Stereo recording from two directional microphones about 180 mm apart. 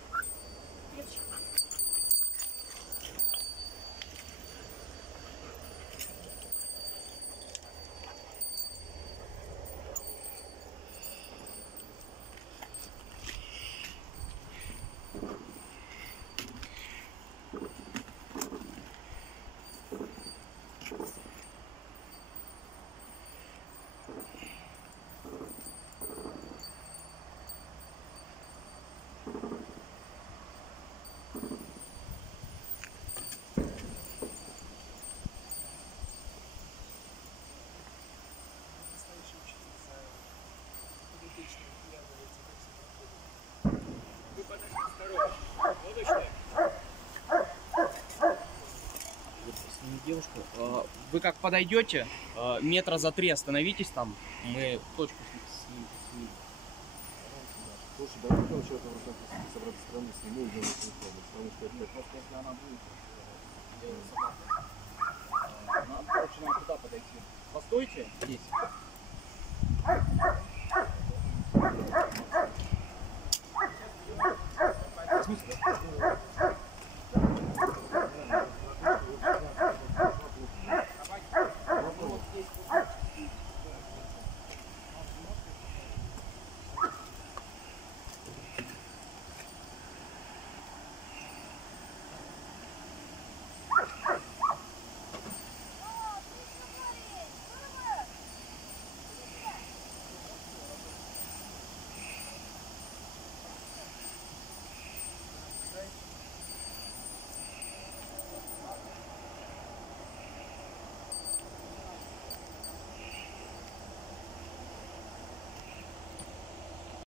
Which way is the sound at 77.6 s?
10° left (ahead or behind).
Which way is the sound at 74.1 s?
15° left (ahead or behind).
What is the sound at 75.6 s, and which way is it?
Dog, 10° left (ahead or behind).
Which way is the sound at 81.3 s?
10° left (ahead or behind).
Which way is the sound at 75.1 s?
20° left (ahead or behind).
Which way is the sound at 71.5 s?
10° left (ahead or behind).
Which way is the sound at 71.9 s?
15° left (ahead or behind).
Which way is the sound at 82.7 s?
15° left (ahead or behind).